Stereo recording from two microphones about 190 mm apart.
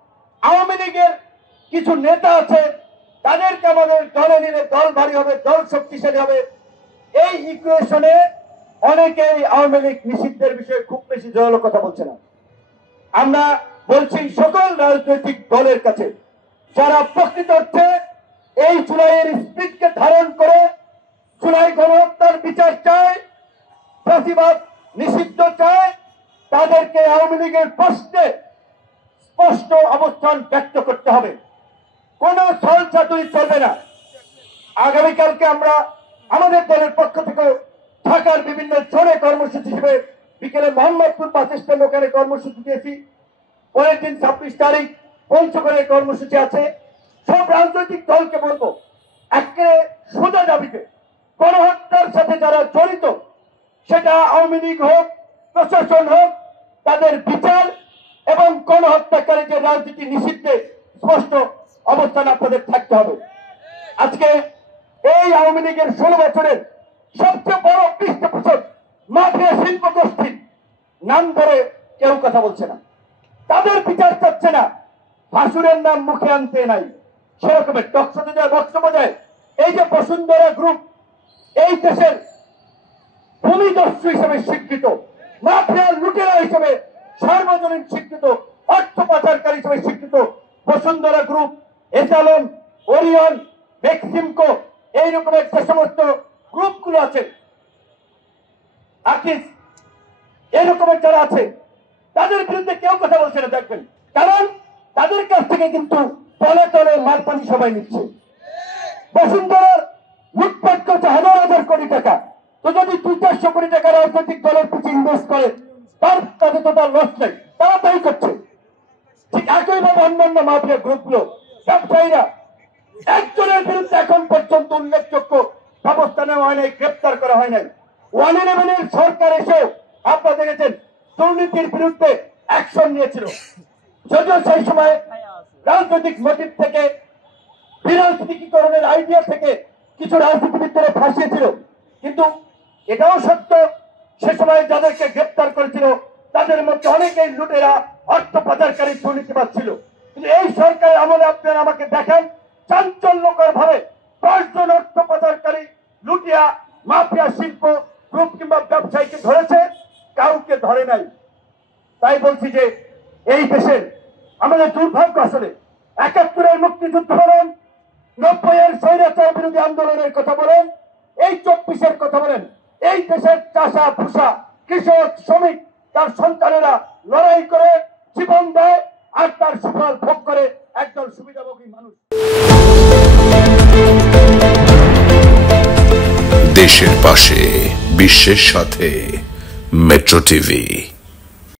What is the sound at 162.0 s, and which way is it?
Speech, 35° right (ahead or behind).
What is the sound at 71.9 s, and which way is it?
A man's voice, 30° right (ahead or behind).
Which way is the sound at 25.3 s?
30° right (ahead or behind).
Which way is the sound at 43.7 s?
30° right (ahead or behind).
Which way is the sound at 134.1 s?
30° right (ahead or behind).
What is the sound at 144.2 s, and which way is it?
Speech, 30° right (ahead or behind).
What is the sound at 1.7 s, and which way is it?
A man's voice, 30° right (ahead or behind).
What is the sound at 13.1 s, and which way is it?
A man's voice, 30° right (ahead or behind).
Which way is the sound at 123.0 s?
30° right (ahead or behind).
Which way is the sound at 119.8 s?
30° right (ahead or behind).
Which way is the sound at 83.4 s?
30° right (ahead or behind).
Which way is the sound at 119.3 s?
30° right (ahead or behind).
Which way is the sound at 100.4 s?
30° right (ahead or behind).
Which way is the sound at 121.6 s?
30° right (ahead or behind).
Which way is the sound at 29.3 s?
30° right (ahead or behind).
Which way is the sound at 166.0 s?
35° right (ahead or behind).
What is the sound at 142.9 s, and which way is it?
Speech, 35° right (ahead or behind).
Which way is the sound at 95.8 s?
30° right (ahead or behind).